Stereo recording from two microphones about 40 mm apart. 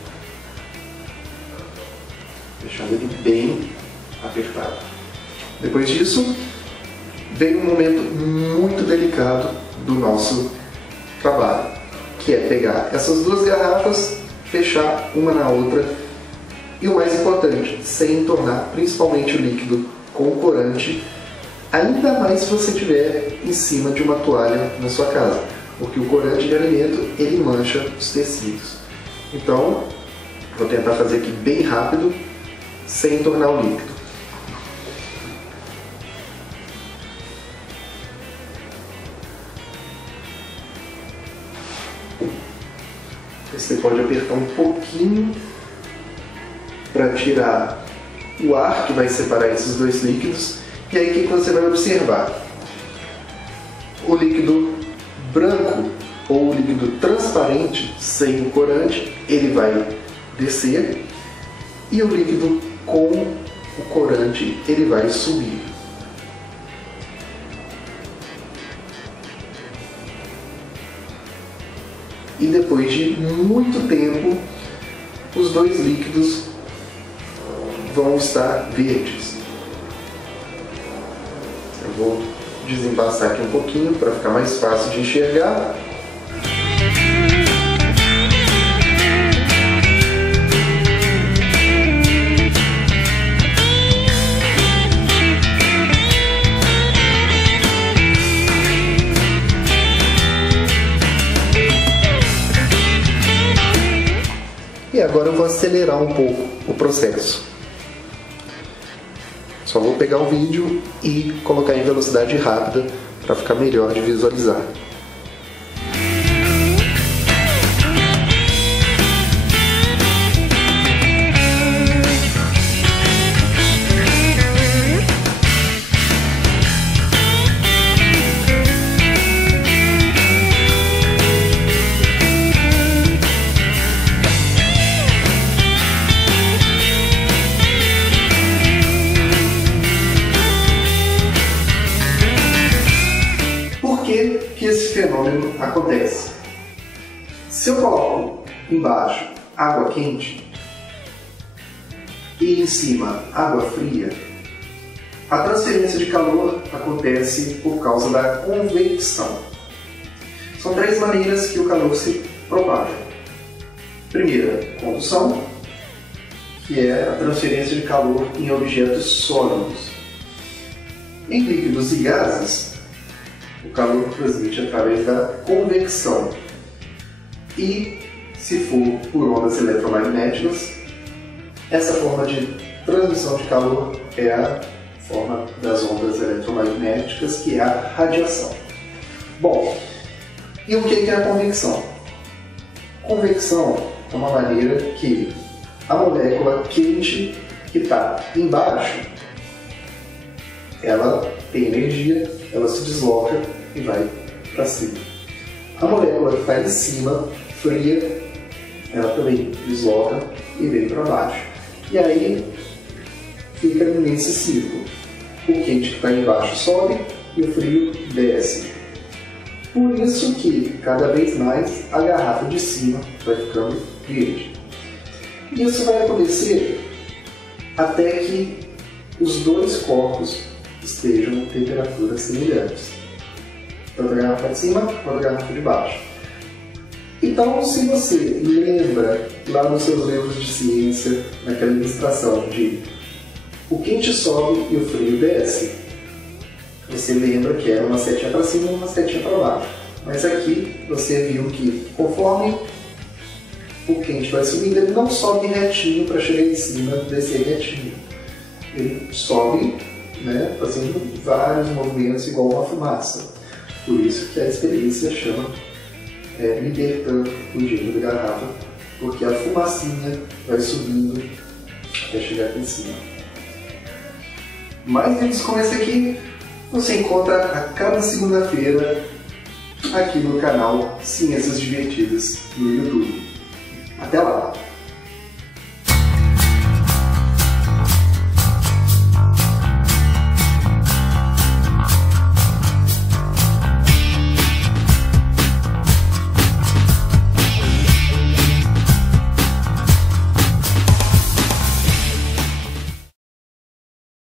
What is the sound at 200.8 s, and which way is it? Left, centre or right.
Speech, left.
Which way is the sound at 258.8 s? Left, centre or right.
Centre.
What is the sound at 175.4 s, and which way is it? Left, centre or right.
Music, centre.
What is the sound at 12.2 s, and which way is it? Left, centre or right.
A man's voice, left.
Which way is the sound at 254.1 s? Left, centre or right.
Left.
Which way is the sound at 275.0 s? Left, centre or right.
Centre.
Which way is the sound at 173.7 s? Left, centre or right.
Centre.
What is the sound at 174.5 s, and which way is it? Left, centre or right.
A man's voice, left.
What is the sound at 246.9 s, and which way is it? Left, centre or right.
Speech, centre.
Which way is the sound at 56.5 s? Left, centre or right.
Centre.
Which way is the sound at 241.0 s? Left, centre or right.
Centre.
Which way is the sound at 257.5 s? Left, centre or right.
Centre.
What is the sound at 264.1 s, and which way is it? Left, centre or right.
Speech, left.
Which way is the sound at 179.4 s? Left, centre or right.
Centre.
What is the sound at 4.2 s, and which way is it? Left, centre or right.
A man's voice, centre.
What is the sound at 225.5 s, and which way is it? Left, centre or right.
A man's voice, centre.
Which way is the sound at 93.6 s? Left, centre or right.
Centre.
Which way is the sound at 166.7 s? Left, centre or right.
Centre.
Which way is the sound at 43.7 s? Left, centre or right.
Centre.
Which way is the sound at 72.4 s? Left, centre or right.
Left.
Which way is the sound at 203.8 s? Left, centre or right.
Centre.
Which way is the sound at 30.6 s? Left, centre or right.
Centre.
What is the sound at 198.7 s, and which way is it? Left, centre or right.
Speech, centre.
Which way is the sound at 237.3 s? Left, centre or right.
Centre.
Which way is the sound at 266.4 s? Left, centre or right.
Centre.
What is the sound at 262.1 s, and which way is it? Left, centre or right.
A man's voice, left.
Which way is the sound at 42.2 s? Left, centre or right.
Left.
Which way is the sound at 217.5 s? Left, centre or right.
Centre.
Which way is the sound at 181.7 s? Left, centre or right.
Centre.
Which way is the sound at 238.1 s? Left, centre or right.
Centre.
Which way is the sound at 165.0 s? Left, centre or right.
Left.